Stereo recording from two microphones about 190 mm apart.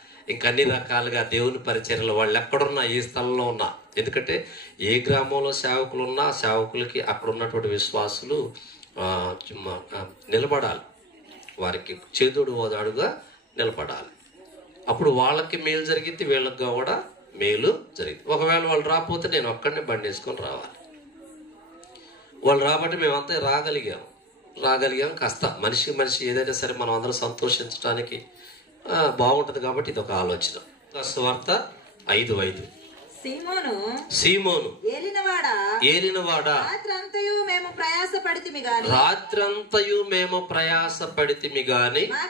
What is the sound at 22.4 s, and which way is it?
A man's voice, 55° left (ahead or behind).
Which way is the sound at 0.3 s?
55° left (ahead or behind).